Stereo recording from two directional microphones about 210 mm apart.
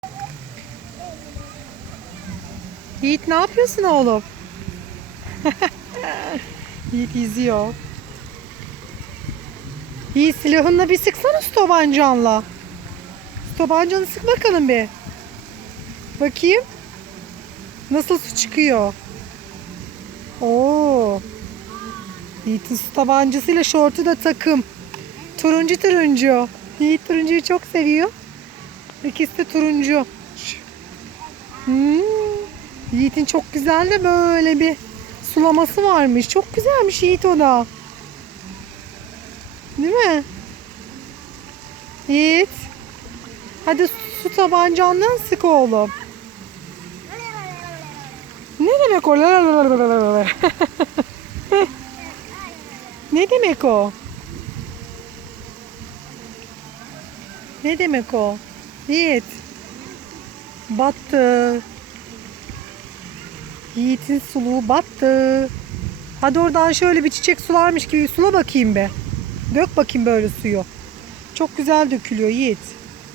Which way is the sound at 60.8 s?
15° right (ahead or behind).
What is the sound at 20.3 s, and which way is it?
Cat, 25° right (ahead or behind).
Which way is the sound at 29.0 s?
10° right (ahead or behind).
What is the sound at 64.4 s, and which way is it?
Speech, 15° right (ahead or behind).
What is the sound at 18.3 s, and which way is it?
Speech, centre (ahead or behind).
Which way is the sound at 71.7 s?
10° right (ahead or behind).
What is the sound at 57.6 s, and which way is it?
Speech, 10° right (ahead or behind).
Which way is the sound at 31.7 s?
10° right (ahead or behind).